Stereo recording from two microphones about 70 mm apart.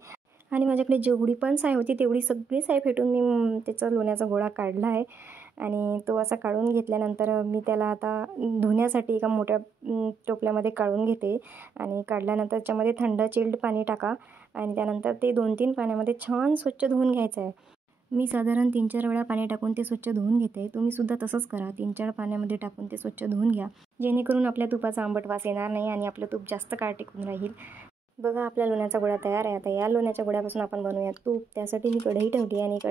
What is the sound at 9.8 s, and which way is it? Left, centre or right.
Speech, centre.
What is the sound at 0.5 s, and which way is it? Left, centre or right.
Speech, right.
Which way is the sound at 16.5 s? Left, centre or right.
Right.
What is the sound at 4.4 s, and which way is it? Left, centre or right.
Speech, right.